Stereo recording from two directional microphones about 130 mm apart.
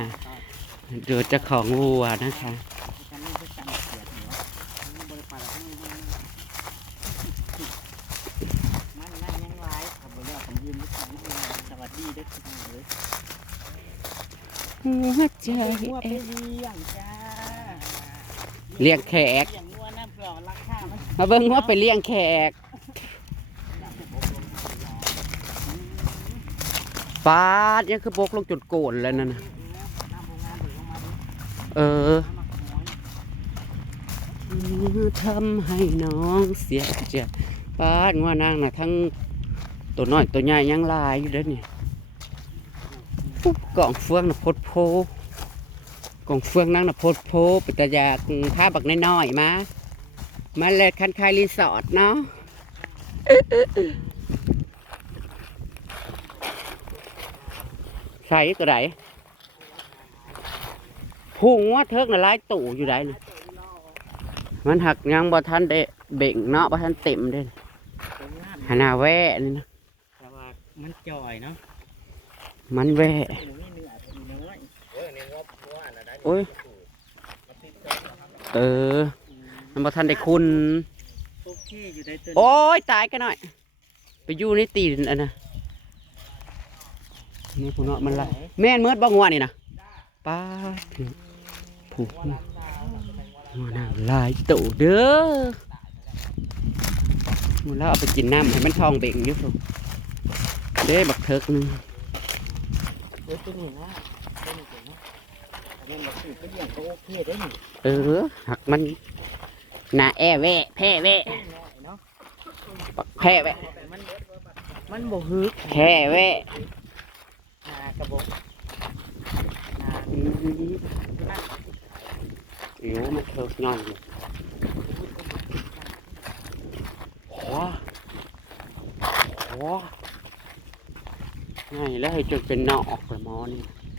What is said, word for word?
ดูเจ้าของวัวนะคะหัวใจเอ๊ะเลี้ยงแขกมาเบิ่งว่าไปเลี้ยงแขกฟาดยังคือบกลงจุดโกนแล้วนั่นนะเออทำให้น้องเสียใจฟาดงัวนางน่ะทั้งตัวน้อยตัวใหญ่ยังลายอยู่เด้อนี่ปุ๊บกล่องเฟืองน่ะโพดโพกล่องเฟืองนั่งน่ะโพดโพไปแต่อยากพาบักน้อยๆมามาเลยคันคายรีสอร์ทเนาะใส่ก็ได้พุงว่าเทิกน่ะลายตู่อยู่ได้นะมันหักยังบ่ทันได้เบ่งเนาะบ่ทันเต็มเด้หาหน้าแว่นี่นะแต่ว่ามันจ่อยเนาะมันแว่โอ้ยเออมันบ่ทันได้คุณโอ้ยตายกันหน่อยไปอยู่ในตีนอันน่ะนี่ผู้เนาะมันละแม่นเมื่อบ้างวนี่นะป้าถึงผูกหัวนางลายตู่เด้อมูแล้วเอาไปกินน้ำให้มันทองเบ่งอยู่ทุกเด้บักเทิกนึงเออหักมันหน้าแอแวะแพ้แวะปักแพ้แวะมันบ่ฮึกแพ้แวะกระบอกเดี๋ยวมันเทิกหน่อยว้าว้าไงแล้วให้จนเป็นหนอกเลยมอนี่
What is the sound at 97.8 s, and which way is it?
Speech, 40° left (ahead or behind).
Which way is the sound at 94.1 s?
40° left (ahead or behind).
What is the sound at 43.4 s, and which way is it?
Speech, 40° left (ahead or behind).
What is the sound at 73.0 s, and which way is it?
Speech, 30° left (ahead or behind).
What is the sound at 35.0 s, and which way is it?
Speech, 40° left (ahead or behind).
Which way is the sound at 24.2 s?
20° left (ahead or behind).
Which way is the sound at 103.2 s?
30° right (ahead or behind).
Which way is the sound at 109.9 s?
30° left (ahead or behind).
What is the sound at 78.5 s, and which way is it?
Speech, 35° left (ahead or behind).